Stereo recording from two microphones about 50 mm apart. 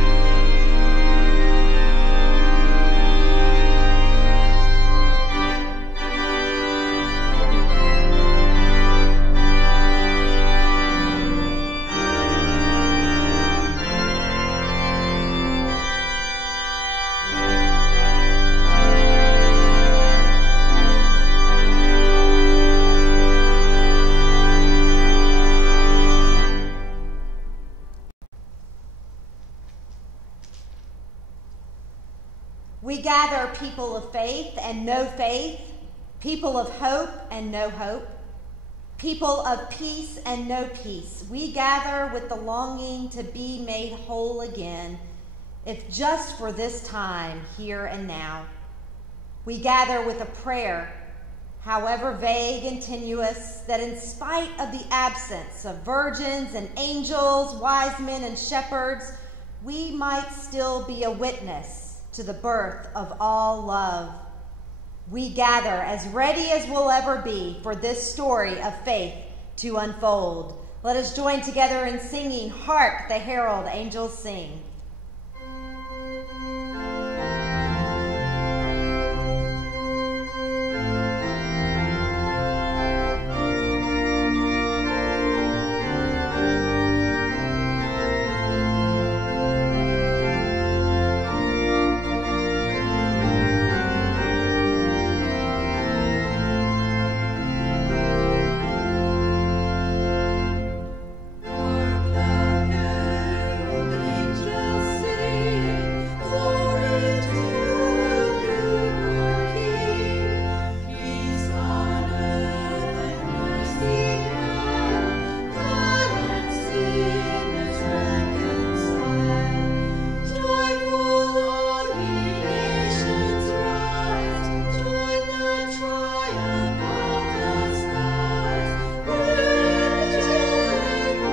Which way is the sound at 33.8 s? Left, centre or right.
Right.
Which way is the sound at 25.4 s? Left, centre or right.
Right.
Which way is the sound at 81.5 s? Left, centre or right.
Left.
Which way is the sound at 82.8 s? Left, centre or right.
Right.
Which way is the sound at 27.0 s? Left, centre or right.
Centre.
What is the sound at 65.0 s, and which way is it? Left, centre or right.
A woman's voice, right.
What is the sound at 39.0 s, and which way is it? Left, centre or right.
A woman's voice, right.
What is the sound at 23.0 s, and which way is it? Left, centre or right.
Organ, right.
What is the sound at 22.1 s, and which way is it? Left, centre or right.
Music, right.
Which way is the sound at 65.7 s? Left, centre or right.
Right.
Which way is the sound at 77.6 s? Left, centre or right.
Right.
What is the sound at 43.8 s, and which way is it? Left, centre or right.
A woman's voice, right.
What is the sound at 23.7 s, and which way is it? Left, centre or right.
Music, right.